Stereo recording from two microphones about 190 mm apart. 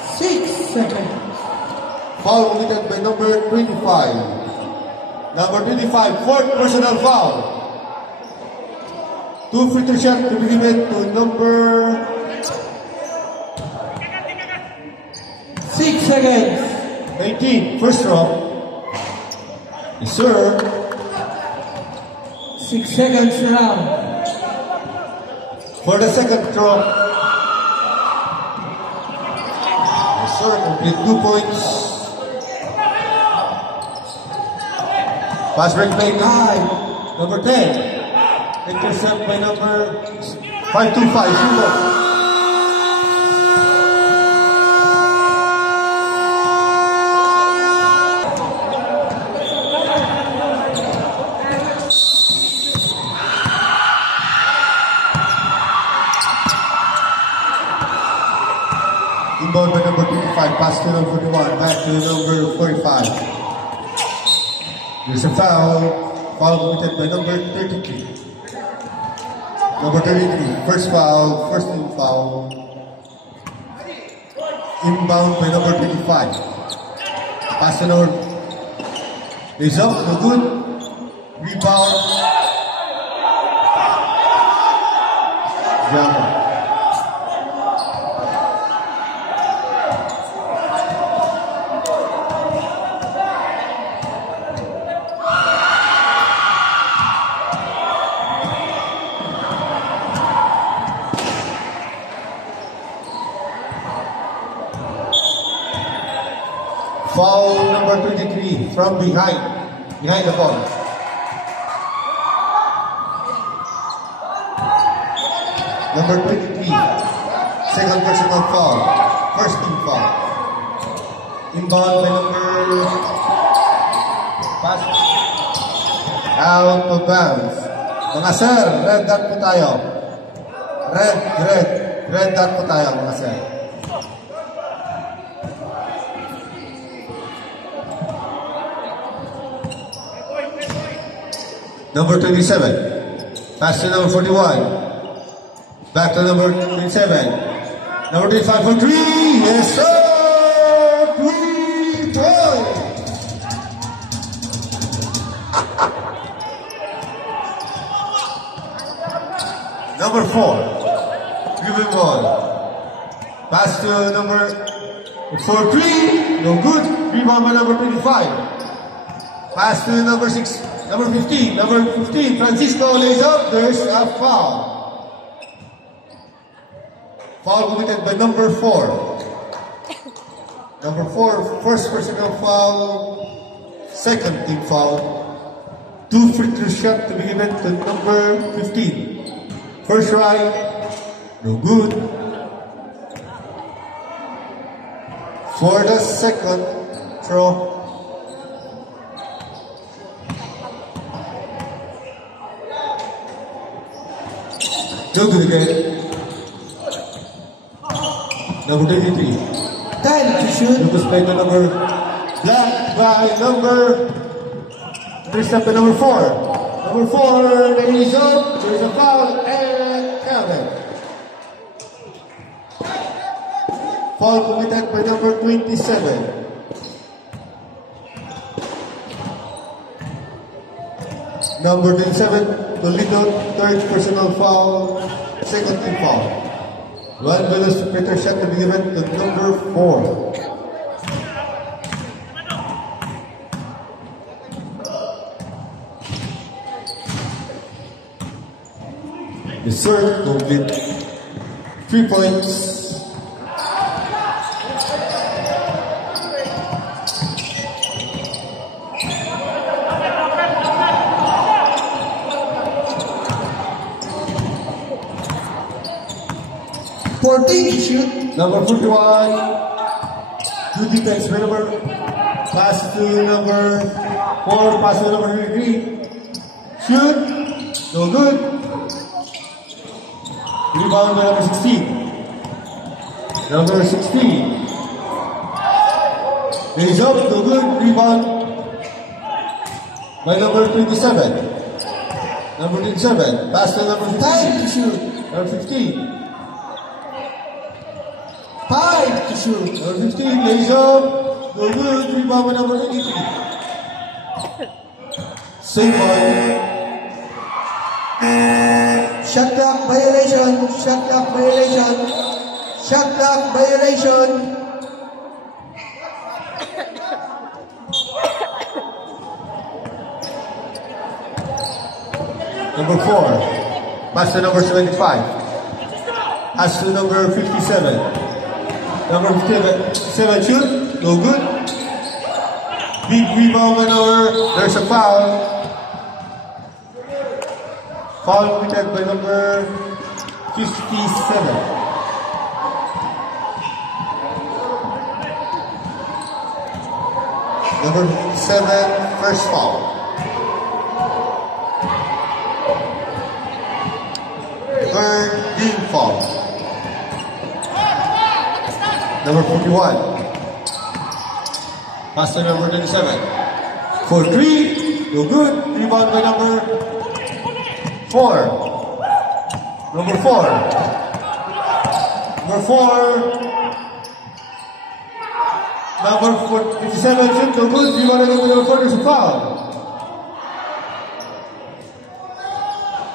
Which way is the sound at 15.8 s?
40° left (ahead or behind).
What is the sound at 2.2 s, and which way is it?
A man's voice, 30° left (ahead or behind).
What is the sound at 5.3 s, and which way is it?
A man's voice, 35° left (ahead or behind).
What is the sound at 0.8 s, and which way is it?
A man's voice, 30° left (ahead or behind).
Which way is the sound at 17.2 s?
35° left (ahead or behind).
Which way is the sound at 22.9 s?
35° left (ahead or behind).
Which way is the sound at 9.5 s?
35° left (ahead or behind).